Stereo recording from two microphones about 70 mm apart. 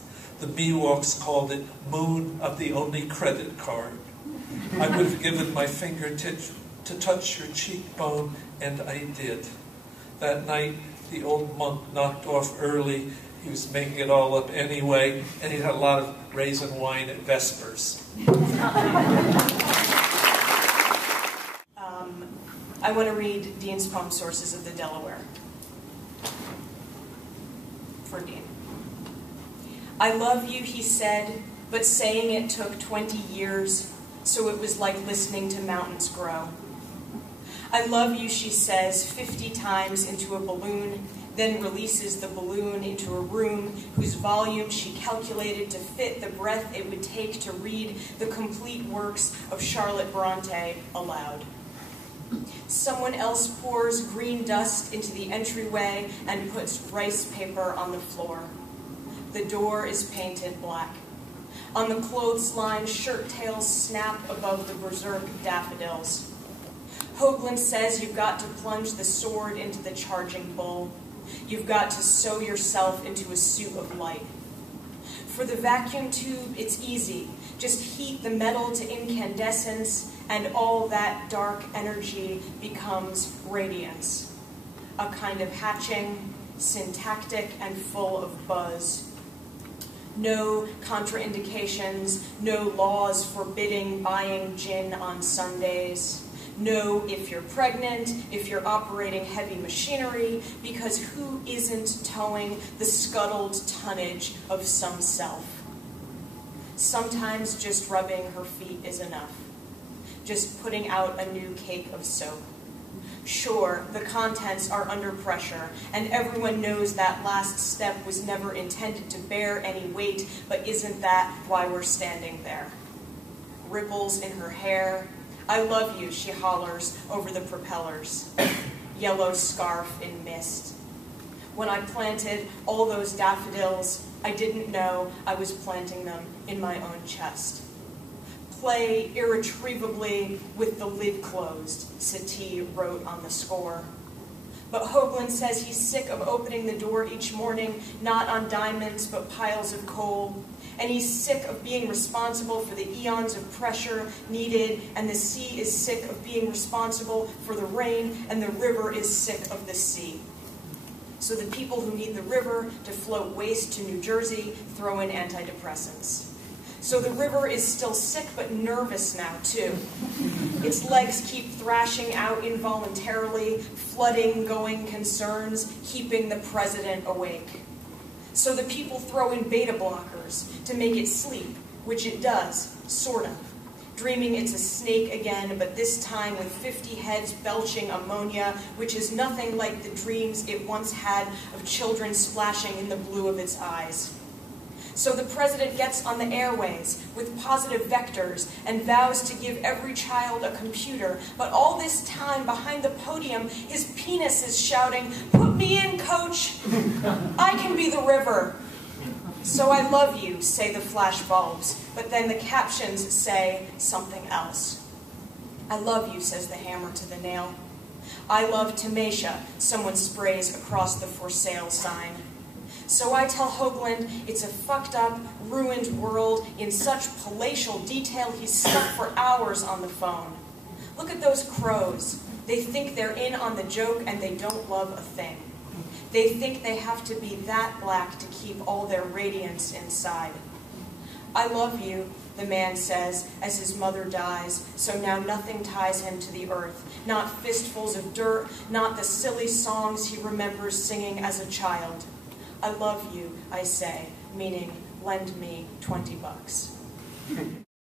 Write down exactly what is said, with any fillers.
The Miwoks called it Moon of the Only Credit Card. I would have given my fingertip to touch your cheekbone, and I did. That night, the old monk knocked off early. He was making it all up anyway, and he had a lot of raisin wine at Vespers. um, I want to read Dean's poem, Sources of the Delaware. For Dean. I love you, he said, but saying it took twenty years, so it was like listening to mountains grow. I love you, she says, fifty times into a balloon, then releases the balloon into a room whose volume she calculated to fit the breath it would take to read the complete works of Charlotte Bronte aloud. Someone else pours green dust into the entryway and puts rice paper on the floor. The door is painted black. On the clothesline, shirt tails snap above the berserk daffodils. Hoagland says you've got to plunge the sword into the charging bull. You've got to sew yourself into a suit of light. For the vacuum tube, it's easy. Just heat the metal to incandescence, and all that dark energy becomes radiance. A kind of hatching, syntactic, and full of buzz. No contraindications, no laws forbidding buying gin on Sundays. No, if you're pregnant, if you're operating heavy machinery, because who isn't towing the scuttled tonnage of some self? Sometimes just rubbing her feet is enough. Just putting out a new cake of soap. Sure, the contents are under pressure, and everyone knows that last step was never intended to bear any weight, but isn't that why we're standing there? Ripples in her hair. I love you, she hollers over the propellers. Yellow scarf in mist. When I planted all those daffodils, I didn't know I was planting them in my own chest. Play irretrievably with the lid closed, Satie wrote on the score. But Hoagland says he's sick of opening the door each morning, not on diamonds, but piles of coal. And he's sick of being responsible for the eons of pressure needed, and the sea is sick of being responsible for the rain, and the river is sick of the sea. So the people who need the river to float waste to New Jersey throw in antidepressants. So the river is still sick but nervous now, too. Its legs keep thrashing out involuntarily, flooding going concerns, keeping the president awake. So the people throw in beta blockers to make it sleep, which it does, sort of. Dreaming it's a snake again, but this time with fifty heads belching ammonia, which is nothing like the dreams it once had of children splashing in the blue of its eyes. So the president gets on the airways with positive vectors and vows to give every child a computer. But all this time behind the podium, his penis is shouting, "Put me in, coach! I can be the river." So I love you, say the flash bulbs, but then the captions say something else. I love you, says the hammer to the nail. I love Tamasia, someone sprays across the for sale sign. So I tell Hoagland it's a fucked up, ruined world in such palatial detail he's stuck for hours on the phone. Look at those crows. They think they're in on the joke and they don't love a thing. They think they have to be that black to keep all their radiance inside. I love you, the man says, as his mother dies, so now nothing ties him to the earth. Not fistfuls of dirt, not the silly songs he remembers singing as a child. I love you, I say, meaning lend me twenty bucks.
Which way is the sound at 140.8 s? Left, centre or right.
Centre.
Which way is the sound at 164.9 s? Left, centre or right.
Centre.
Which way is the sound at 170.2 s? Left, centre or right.
Left.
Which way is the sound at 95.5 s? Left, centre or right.
Centre.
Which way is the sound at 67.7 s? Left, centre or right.
Centre.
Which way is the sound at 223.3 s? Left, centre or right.
Centre.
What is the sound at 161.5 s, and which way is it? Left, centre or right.
A woman's voice, centre.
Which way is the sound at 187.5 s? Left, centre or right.
Centre.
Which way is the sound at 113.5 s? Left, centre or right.
Centre.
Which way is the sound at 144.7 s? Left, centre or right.
Centre.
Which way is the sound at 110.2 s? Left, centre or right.
Centre.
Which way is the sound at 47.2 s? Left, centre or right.
Centre.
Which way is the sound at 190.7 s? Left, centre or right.
Centre.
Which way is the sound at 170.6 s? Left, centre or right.
Centre.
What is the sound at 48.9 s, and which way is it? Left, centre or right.
A woman's voice, centre.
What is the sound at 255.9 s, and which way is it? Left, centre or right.
A woman's voice, centre.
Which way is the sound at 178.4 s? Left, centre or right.
Centre.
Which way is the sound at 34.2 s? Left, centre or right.
Centre.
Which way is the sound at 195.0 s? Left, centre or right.
Centre.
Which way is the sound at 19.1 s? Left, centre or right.
Centre.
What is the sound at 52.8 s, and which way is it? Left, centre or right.
A woman's voice, centre.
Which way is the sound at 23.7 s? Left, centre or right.
Centre.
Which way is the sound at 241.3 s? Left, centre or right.
Centre.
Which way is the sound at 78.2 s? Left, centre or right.
Centre.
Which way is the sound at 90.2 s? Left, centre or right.
Centre.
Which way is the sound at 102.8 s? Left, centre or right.
Centre.